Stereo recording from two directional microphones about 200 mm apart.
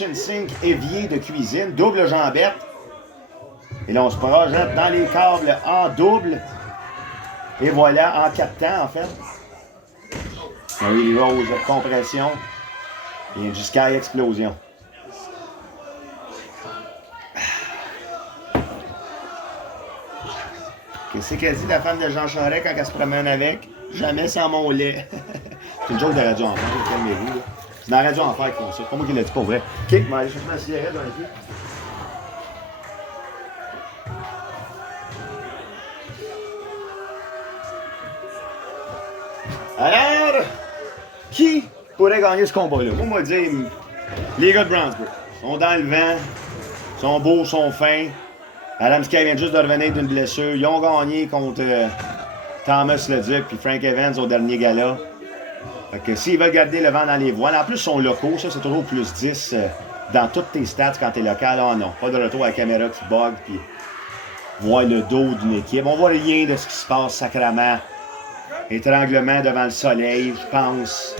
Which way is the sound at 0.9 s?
40° right (ahead or behind).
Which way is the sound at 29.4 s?
15° right (ahead or behind).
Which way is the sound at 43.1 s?
40° right (ahead or behind).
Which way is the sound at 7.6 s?
45° right (ahead or behind).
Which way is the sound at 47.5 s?
35° right (ahead or behind).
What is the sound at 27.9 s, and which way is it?
Speech, 45° right (ahead or behind).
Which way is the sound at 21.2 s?
45° right (ahead or behind).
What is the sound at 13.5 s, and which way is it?
Speech, 40° right (ahead or behind).